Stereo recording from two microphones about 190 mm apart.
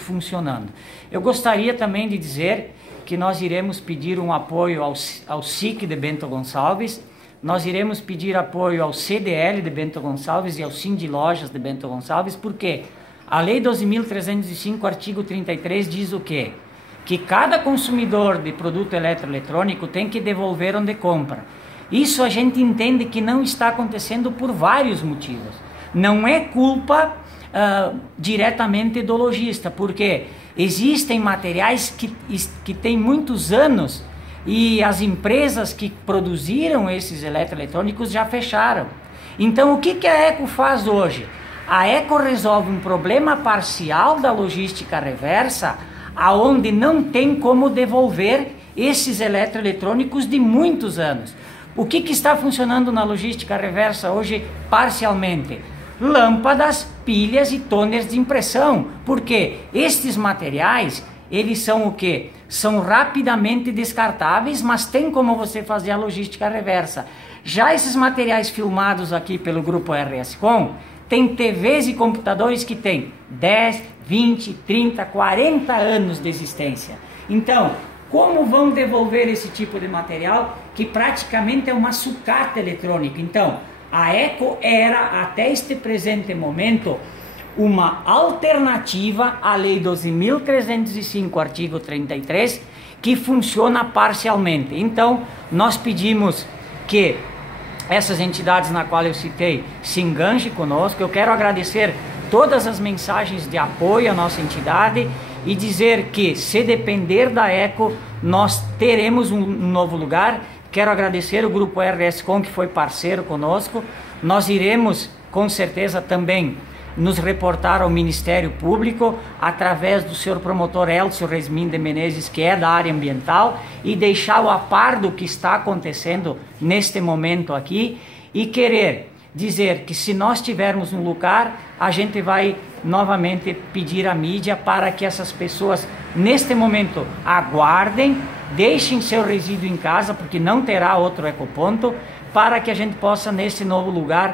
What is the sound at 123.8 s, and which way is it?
Speech, 5° right (ahead or behind).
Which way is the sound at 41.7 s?
Centre (ahead or behind).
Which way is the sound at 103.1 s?
Centre (ahead or behind).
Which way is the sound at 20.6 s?
Centre (ahead or behind).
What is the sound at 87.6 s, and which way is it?
A man's voice, 35° left (ahead or behind).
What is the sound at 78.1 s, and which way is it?
A man's voice, 55° left (ahead or behind).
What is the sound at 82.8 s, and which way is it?
A woman's voice, 50° left (ahead or behind).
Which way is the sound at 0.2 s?
Centre (ahead or behind).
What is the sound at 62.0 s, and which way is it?
A woman's voice, centre (ahead or behind).